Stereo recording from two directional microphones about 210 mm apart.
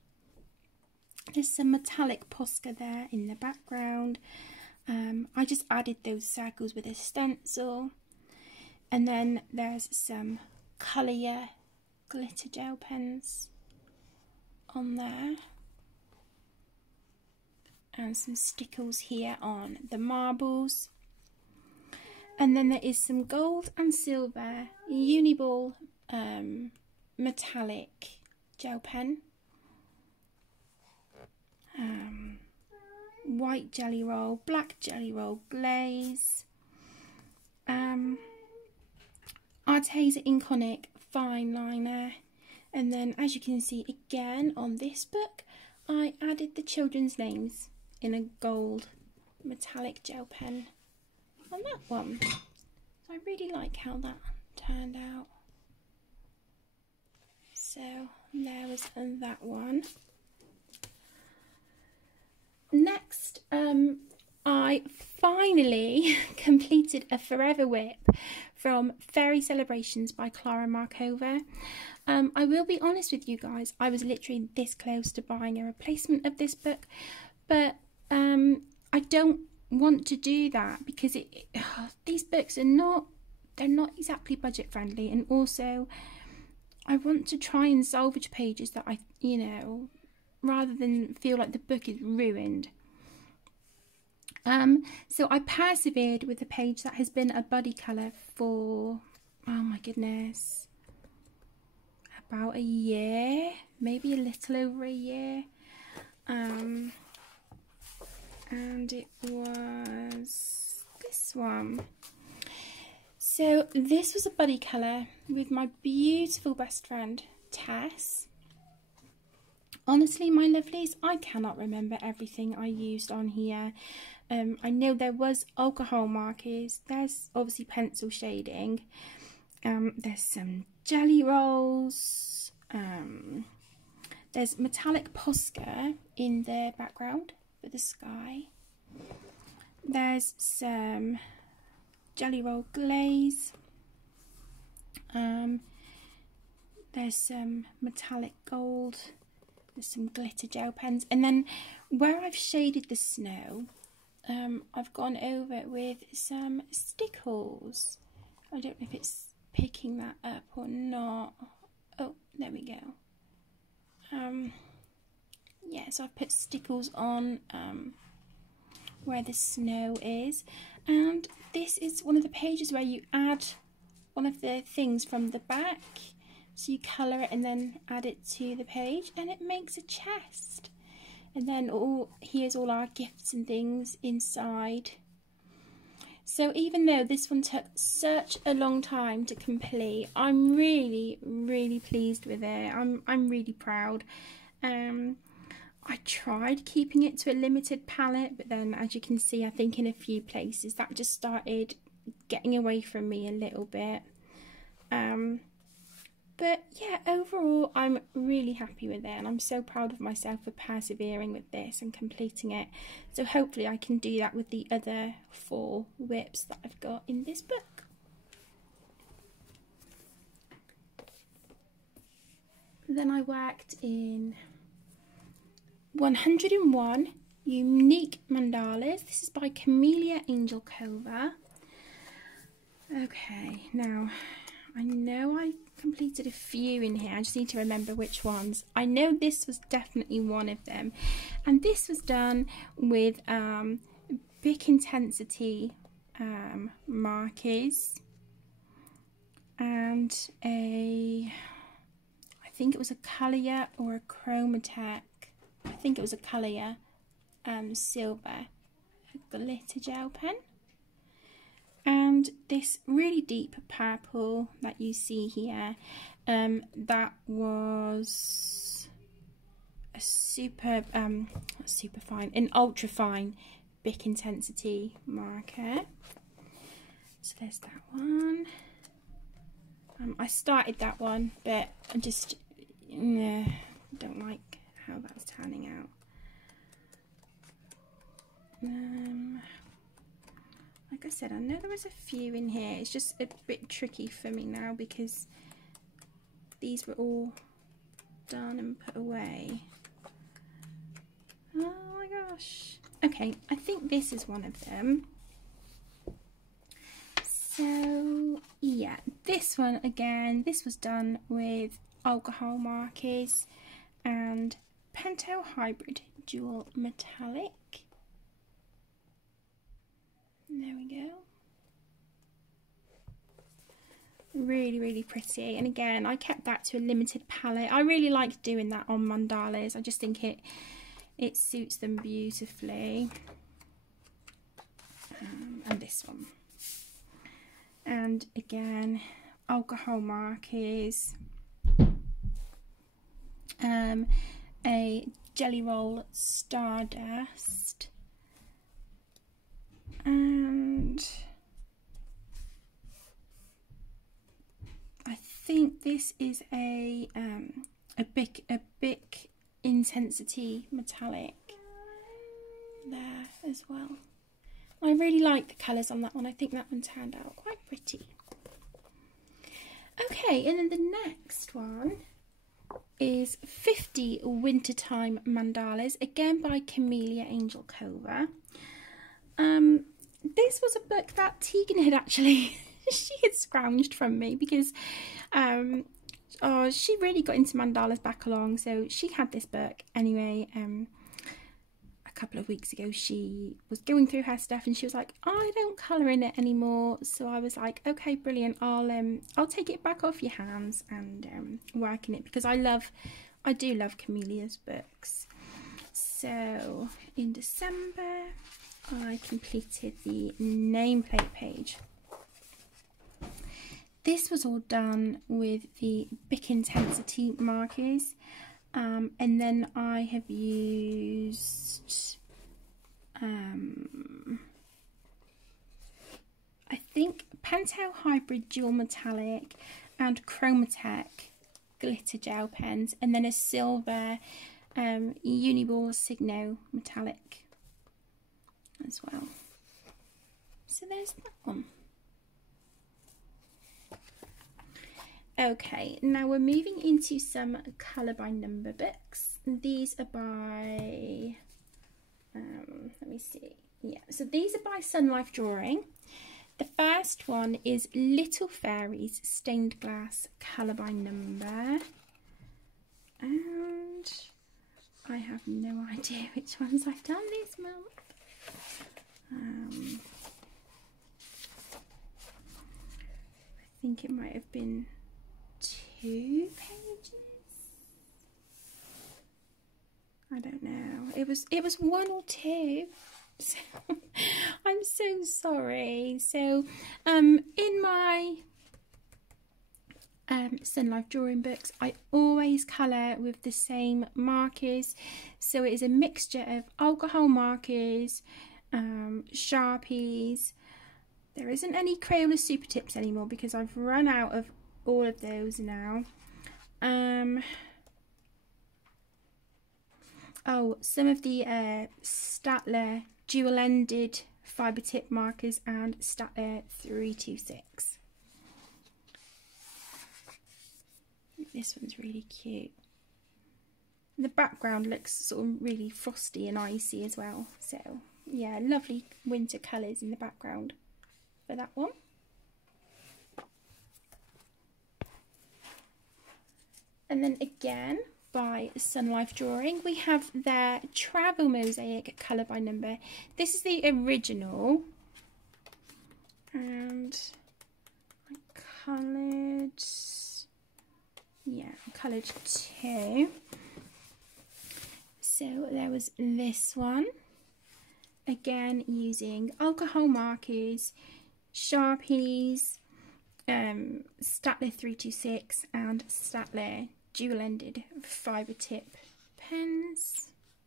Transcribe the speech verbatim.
There's some metallic Posca there in the background. Um, I just added those circles with a stencil. And then there's some Colour glitter gel pens on there. And some stickles here on the marbles. And then there is some gold and silver Uniball um, metallic gel pen. Um, white jelly roll, black jelly roll glaze. Um, Arteza Inconic fine liner. And then, as you can see again on this book, I added the children's names in a gold metallic gel pen on that one. So I really like how that turned out. So there was that one. Next, um, I finally completed a Forever Whip from Fairy Celebrations by Klara Markova. Um, I will be honest with you guys, I was literally this close to buying a replacement of this book, but um, I don't want to do that because it, it, oh, these books are not, they're not exactly budget friendly, and also I want to try and salvage pages that I, you know, rather than feel like the book is ruined. Um, so I persevered with a page that has been a buddy colour for, oh my goodness, about a year, maybe a little over a year. Um, and it was this one. So this was a buddy colour with my beautiful best friend, Tess. Honestly, my lovelies, I cannot remember everything I used on here. Um, I know there was alcohol markers, there's obviously pencil shading, um, there's some jelly rolls, um, there's metallic Posca in the background for the sky, there's some jelly roll glaze, um, there's some metallic gold, there's some glitter gel pens, and then where I've shaded the snow, um, I've gone over with some stickles. I don't know if it's picking that up or not. Oh, there we go. Um, yeah, so I've put stickles on um, where the snow is, and this is one of the pages where you add one of the things from the back. So you colour it and then add it to the page, and it makes a chest. And then all here's all our gifts and things inside. So even though this one took such a long time to complete, I'm really, really pleased with it. I'm I'm really proud. Um, I tried keeping it to a limited palette, but then as you can see, I think in a few places that just started getting away from me a little bit. Um, But yeah, overall, I'm really happy with it, and I'm so proud of myself for persevering with this and completing it. So hopefully I can do that with the other four whips that I've got in this book. Then I worked in one hundred and one Unique Mandalas. This is by Camellia Angelkova. Okay, now I know I completed a few in here. I just need to remember which ones. I know this was definitely one of them, and this was done with um, Bic Intensity um, markers and a, I think it was a Colour or a Chromatech. I think it was a Colour um, silver glitter gel pen. And this really deep purple that you see here, um, that was a super, um, not super fine, an ultra fine Bic Intensity marker. So there's that one. Um, I started that one, but I just uh, don't like how that's turning out. Um, like I said, I know there was a few in here. It's just a bit tricky for me now because these were all done and put away. Oh my gosh. Okay, I think this is one of them. So yeah, this one again, this was done with alcohol markers and Pentel Hybrid Dual Metallic. There we go. Really, really pretty. And again, I kept that to a limited palette. I really like doing that on mandalas. I just think it it suits them beautifully. Um, and this one. And again, alcohol markers. Um, a Jelly Roll Stardust. And I think this is a um, a big a big intensity metallic there as well. I really like the colours on that one. I think that one turned out quite pretty. Okay, and then the next one is fifty Wintertime Mandalas, again by Camellia Angel Cova. Um, this was a book that Tegan had actually, she had scrounged from me because um, oh, she really got into mandalas back along. So she had this book anyway. Um, a couple of weeks ago, she was going through her stuff and she was like, I don't colour in it anymore. So I was like, okay, brilliant. I'll um, I'll take it back off your hands and um, work in it because I love, I do love Camellia's books. So in December, I completed the nameplate page. This was all done with the Bic Intensity markers, um, and then I have used, um, I think, Pentel Hybrid Dual Metallic and Chromatech glitter gel pens, and then a silver um, Uniball Signo metallic as well. So there's that one. Okay, now we're moving into some colour by number books. These are by, um, let me see, yeah, so these are by Sun Life Drawing. The first one is Little Fairies Stained Glass Colour by Number, and I have no idea which ones I've done this month. Um, I think it might have been two pages. I don't know. It was it was one or two. So I'm so sorry. So um in my um Sun Life Drawing books, I always colour with the same markers. So it is a mixture of alcohol markers, um, Sharpies. There isn't any Crayola Super Tips anymore because I've run out of all of those now. Um, oh, some of the uh, Staedtler dual-ended fibre tip markers and Staedtler three two six. This one's really cute. The background looks sort of really frosty and icy as well. So yeah, lovely winter colours in the background for that one. And then again, by Sun Life Drawing, we have their Travel Mosaic Colour by Number. This is the original. And I coloured, yeah, I coloured two. So there was this one. Again, using alcohol markers, Sharpies, um, Staedtler three two six and Staedtler dual-ended fibre tip pens.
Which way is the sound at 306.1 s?
15° right (ahead or behind).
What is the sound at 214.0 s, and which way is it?
Speech, 35° right (ahead or behind).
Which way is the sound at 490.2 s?
50° right (ahead or behind).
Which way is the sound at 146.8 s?
35° right (ahead or behind).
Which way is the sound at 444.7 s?
35° right (ahead or behind).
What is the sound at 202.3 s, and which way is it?
Speech, 35° right (ahead or behind).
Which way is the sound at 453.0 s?
50° right (ahead or behind).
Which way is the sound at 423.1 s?
40° right (ahead or behind).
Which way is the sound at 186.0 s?
30° right (ahead or behind).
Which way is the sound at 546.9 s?
50° right (ahead or behind).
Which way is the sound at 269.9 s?
40° right (ahead or behind).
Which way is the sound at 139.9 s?
35° right (ahead or behind).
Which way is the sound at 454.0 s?
50° right (ahead or behind).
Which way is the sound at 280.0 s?
40° right (ahead or behind).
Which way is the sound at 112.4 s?
35° right (ahead or behind).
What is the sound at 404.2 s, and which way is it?
Speech, 45° right (ahead or behind).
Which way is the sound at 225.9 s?
35° right (ahead or behind).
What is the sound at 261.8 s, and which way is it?
Speech, 35° right (ahead or behind).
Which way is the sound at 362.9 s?
30° right (ahead or behind).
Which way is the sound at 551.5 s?
45° right (ahead or behind).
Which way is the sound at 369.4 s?
35° right (ahead or behind).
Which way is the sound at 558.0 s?
45° right (ahead or behind).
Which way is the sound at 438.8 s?
45° right (ahead or behind).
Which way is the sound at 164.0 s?
30° right (ahead or behind).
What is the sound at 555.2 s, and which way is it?
Speech, 35° right (ahead or behind).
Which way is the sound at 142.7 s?
35° right (ahead or behind).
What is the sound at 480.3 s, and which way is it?
A woman's voice, 45° right (ahead or behind).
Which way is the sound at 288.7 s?
45° right (ahead or behind).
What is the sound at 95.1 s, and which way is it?
Speech, 45° right (ahead or behind).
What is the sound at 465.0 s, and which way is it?
Speech, 45° right (ahead or behind).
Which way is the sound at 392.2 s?
45° right (ahead or behind).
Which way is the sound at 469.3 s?
45° right (ahead or behind).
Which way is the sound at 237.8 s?
35° right (ahead or behind).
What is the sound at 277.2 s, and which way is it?
Speech, 40° right (ahead or behind).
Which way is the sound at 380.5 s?
45° right (ahead or behind).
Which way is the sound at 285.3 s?
40° right (ahead or behind).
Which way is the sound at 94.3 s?
45° right (ahead or behind).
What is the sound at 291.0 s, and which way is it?
Speech, 45° right (ahead or behind).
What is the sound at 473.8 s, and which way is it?
Speech, 45° right (ahead or behind).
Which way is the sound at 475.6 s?
50° right (ahead or behind).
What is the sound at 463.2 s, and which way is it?
Speech, 45° right (ahead or behind).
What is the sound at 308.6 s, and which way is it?
Whispering, 50° right (ahead or behind).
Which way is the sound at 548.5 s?
50° right (ahead or behind).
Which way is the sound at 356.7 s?
45° right (ahead or behind).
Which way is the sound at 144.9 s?
35° right (ahead or behind).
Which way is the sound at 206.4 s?
35° right (ahead or behind).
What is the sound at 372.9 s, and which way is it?
Speech, 40° right (ahead or behind).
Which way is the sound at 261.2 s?
35° right (ahead or behind).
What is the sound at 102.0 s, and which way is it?
A woman's voice, 45° right (ahead or behind).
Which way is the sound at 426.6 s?
40° right (ahead or behind).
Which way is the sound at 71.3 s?
45° right (ahead or behind).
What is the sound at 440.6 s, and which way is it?
A woman's voice, 35° right (ahead or behind).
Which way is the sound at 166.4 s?
30° right (ahead or behind).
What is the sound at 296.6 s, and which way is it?
Speech, 45° right (ahead or behind).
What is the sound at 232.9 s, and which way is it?
Speech, 50° right (ahead or behind).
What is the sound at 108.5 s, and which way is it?
Speech, 50° right (ahead or behind).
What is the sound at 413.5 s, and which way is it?
Speech, 45° right (ahead or behind).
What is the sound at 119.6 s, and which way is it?
Speech, 35° right (ahead or behind).